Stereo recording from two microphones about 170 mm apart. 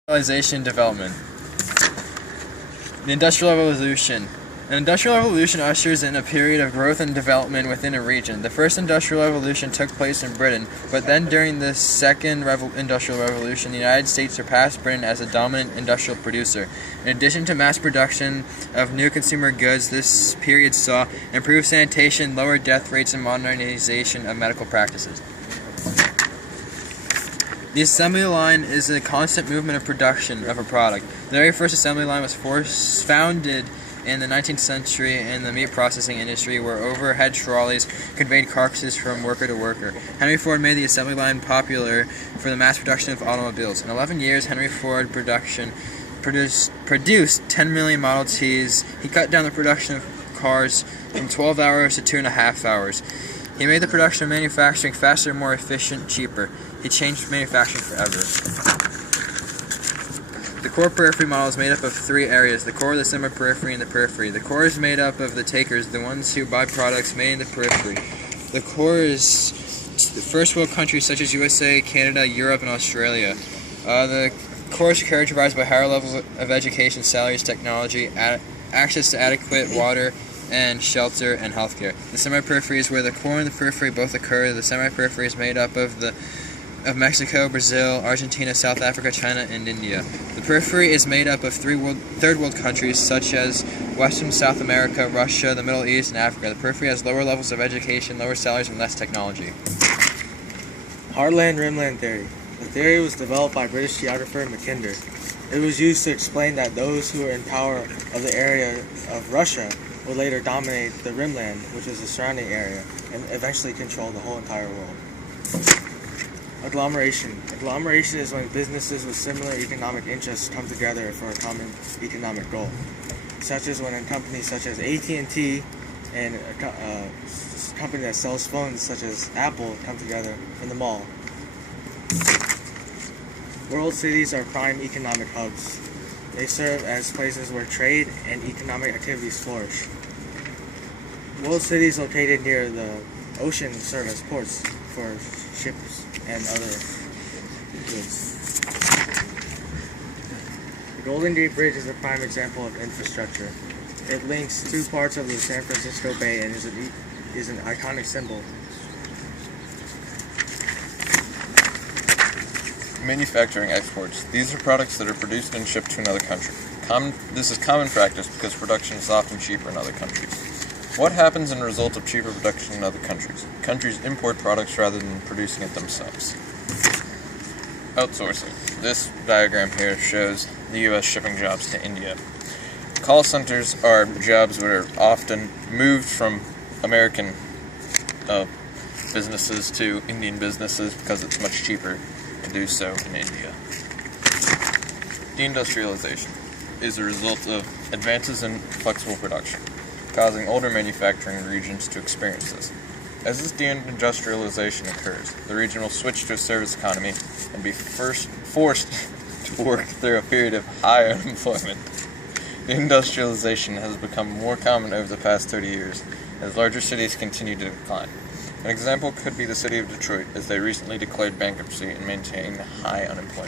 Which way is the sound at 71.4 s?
35° left (ahead or behind).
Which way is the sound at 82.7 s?
90° left.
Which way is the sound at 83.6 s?
70° left (ahead or behind).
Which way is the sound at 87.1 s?
90° left.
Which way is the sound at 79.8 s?
30° left (ahead or behind).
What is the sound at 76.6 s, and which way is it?
Speech, 90° left.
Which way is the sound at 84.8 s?
85° left.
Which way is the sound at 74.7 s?
30° left (ahead or behind).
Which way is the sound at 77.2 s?
25° left (ahead or behind).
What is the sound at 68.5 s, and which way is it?
Speech, 40° left (ahead or behind).